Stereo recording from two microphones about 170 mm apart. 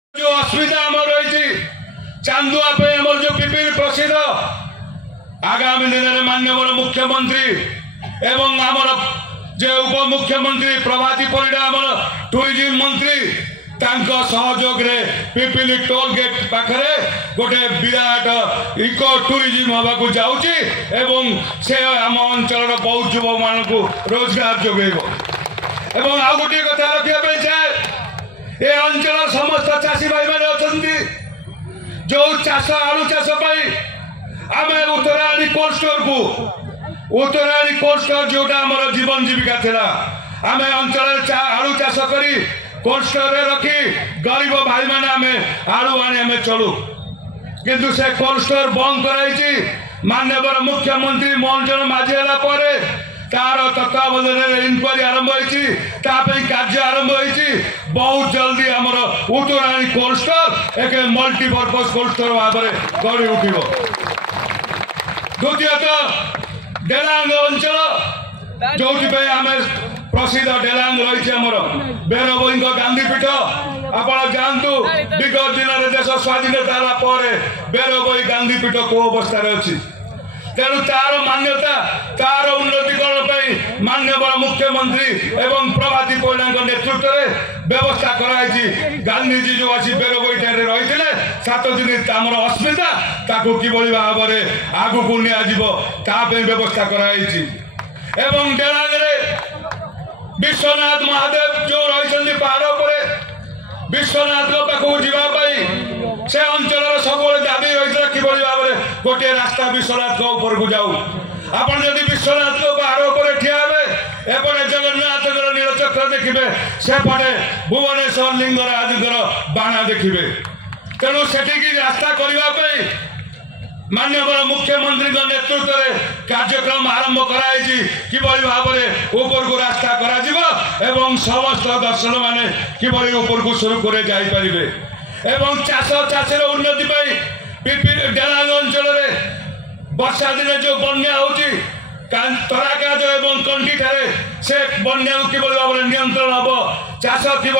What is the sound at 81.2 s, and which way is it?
A man's voice, 50° right (ahead or behind).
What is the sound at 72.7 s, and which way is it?
A man's voice, 50° right (ahead or behind).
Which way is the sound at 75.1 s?
50° right (ahead or behind).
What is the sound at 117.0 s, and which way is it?
A man's voice, 50° right (ahead or behind).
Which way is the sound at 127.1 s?
50° right (ahead or behind).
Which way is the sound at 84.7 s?
50° right (ahead or behind).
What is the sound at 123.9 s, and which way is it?
A man's voice, 50° right (ahead or behind).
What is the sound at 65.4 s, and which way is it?
A man's voice, 50° right (ahead or behind).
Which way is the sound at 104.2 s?
45° right (ahead or behind).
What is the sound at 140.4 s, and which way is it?
A man's voice, 50° right (ahead or behind).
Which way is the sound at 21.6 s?
50° right (ahead or behind).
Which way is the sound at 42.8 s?
50° right (ahead or behind).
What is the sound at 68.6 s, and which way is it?
A man's voice, 50° right (ahead or behind).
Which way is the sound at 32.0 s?
50° right (ahead or behind).